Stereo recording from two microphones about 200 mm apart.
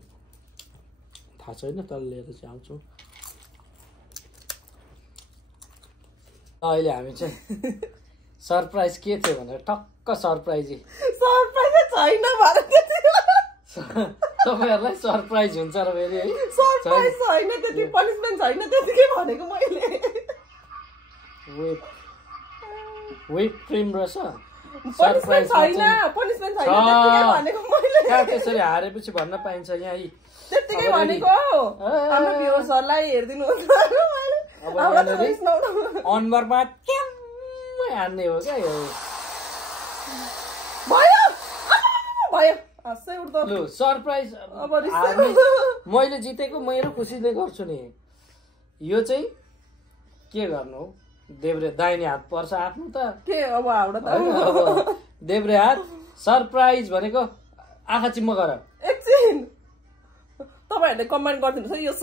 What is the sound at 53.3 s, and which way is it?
Speech, 10° right (ahead or behind).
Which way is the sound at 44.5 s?
15° right (ahead or behind).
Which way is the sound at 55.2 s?
Centre (ahead or behind).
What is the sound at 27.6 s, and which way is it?
A woman's voice, 10° right (ahead or behind).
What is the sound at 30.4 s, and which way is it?
A woman's voice, 15° right (ahead or behind).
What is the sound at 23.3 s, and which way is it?
Speech, centre (ahead or behind).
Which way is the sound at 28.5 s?
Centre (ahead or behind).